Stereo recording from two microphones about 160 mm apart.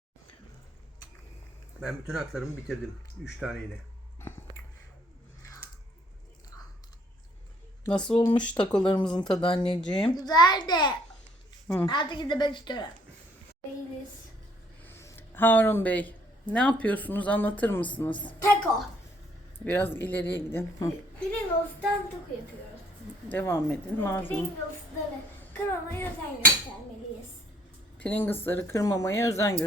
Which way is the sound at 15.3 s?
10° left (ahead or behind).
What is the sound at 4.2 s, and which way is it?
Biting, 15° left (ahead or behind).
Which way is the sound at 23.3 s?
15° left (ahead or behind).